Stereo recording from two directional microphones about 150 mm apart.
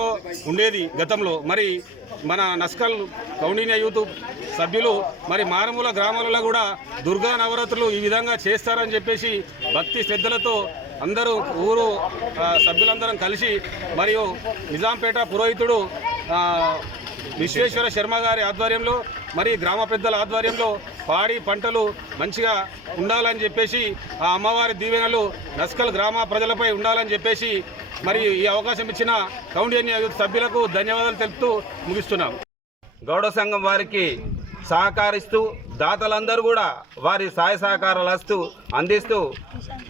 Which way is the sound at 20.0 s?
40° right (ahead or behind).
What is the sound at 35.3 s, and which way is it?
Speech, 10° right (ahead or behind).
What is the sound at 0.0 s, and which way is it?
A man's voice, 45° right (ahead or behind).